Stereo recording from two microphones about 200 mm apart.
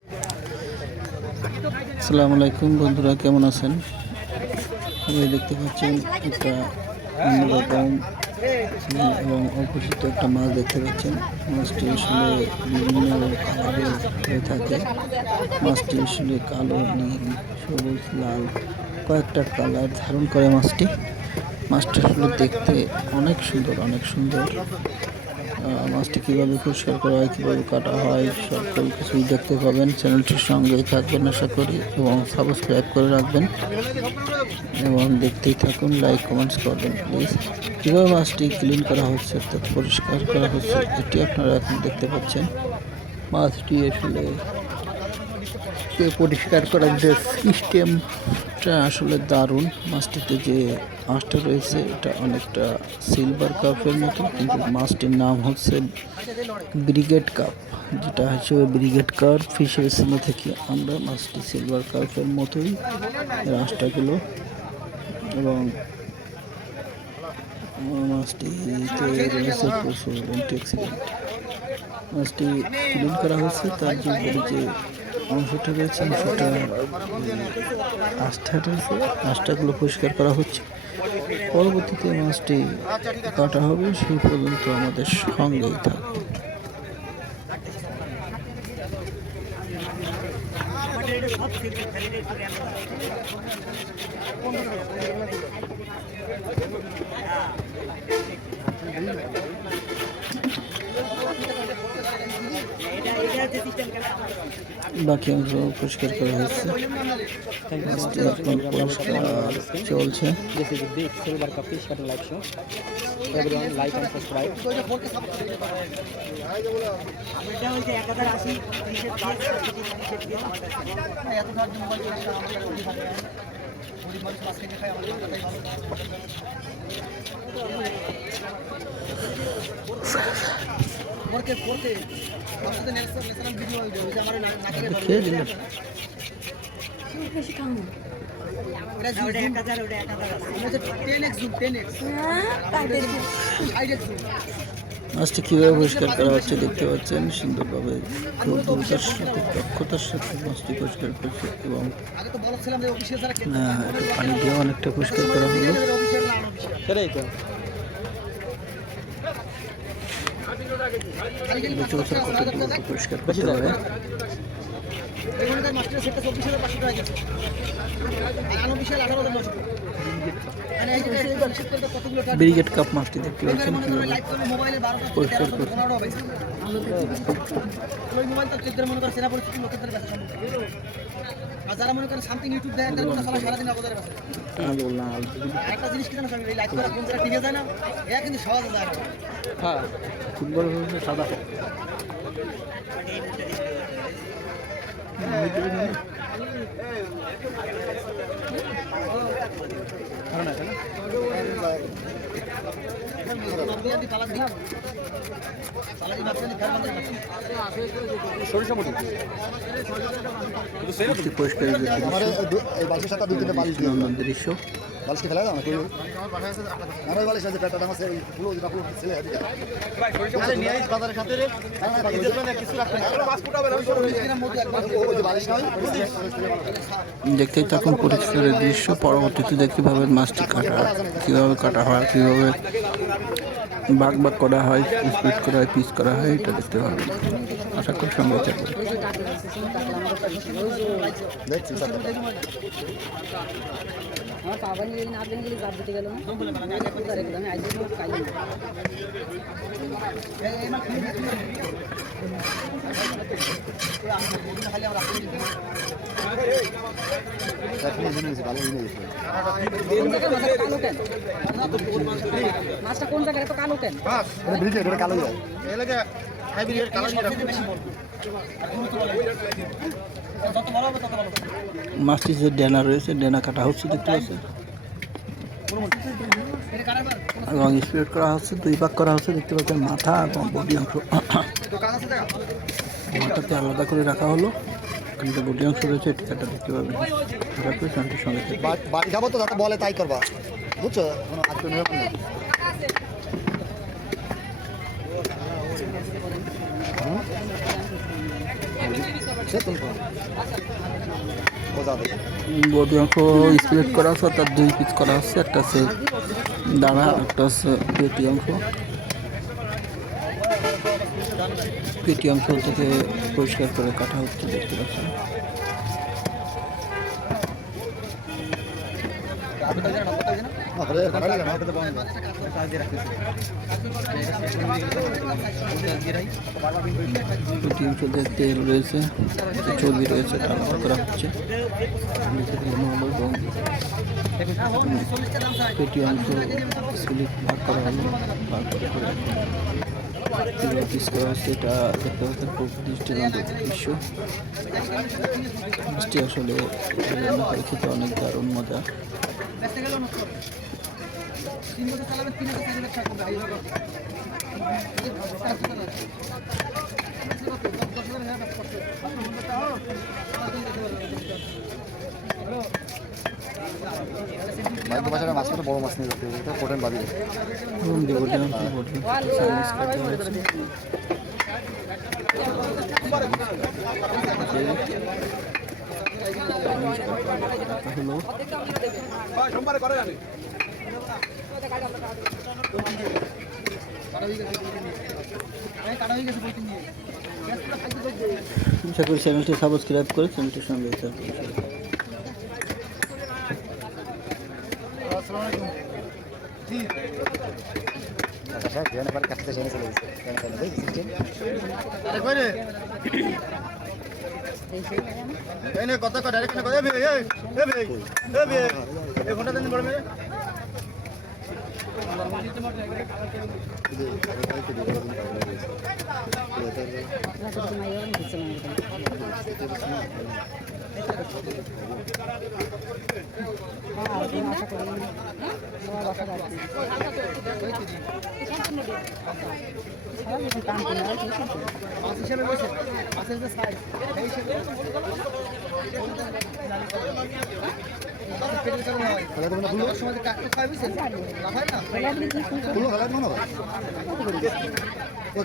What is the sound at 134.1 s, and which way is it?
Speech, 45° right (ahead or behind).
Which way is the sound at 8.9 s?
Centre (ahead or behind).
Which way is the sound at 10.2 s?
30° right (ahead or behind).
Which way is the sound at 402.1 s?
Centre (ahead or behind).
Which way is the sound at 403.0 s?
10° left (ahead or behind).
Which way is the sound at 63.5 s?
35° right (ahead or behind).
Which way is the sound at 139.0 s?
50° right (ahead or behind).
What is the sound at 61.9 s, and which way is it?
Speech, 30° right (ahead or behind).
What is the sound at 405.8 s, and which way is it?
Speech, centre (ahead or behind).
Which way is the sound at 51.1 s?
40° right (ahead or behind).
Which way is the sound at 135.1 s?
25° right (ahead or behind).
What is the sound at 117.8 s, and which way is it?
Speech, 55° right (ahead or behind).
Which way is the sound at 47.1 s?
50° right (ahead or behind).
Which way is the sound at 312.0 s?
35° right (ahead or behind).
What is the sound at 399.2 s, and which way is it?
Speech, 55° right (ahead or behind).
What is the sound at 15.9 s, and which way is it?
Speech, 30° right (ahead or behind).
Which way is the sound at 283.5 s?
30° right (ahead or behind).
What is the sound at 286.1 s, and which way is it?
Speech, 20° right (ahead or behind).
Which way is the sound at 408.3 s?
Centre (ahead or behind).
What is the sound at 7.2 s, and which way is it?
Speech, 50° left (ahead or behind).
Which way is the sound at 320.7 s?
5° left (ahead or behind).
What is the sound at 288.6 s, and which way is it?
Speech, 5° left (ahead or behind).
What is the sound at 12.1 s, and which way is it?
Speech, 50° right (ahead or behind).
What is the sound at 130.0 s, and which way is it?
Speech, 15° right (ahead or behind).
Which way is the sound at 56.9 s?
40° right (ahead or behind).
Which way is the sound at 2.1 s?
35° right (ahead or behind).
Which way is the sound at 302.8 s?
15° right (ahead or behind).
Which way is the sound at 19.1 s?
30° right (ahead or behind).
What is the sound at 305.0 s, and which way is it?
Speech, 45° right (ahead or behind).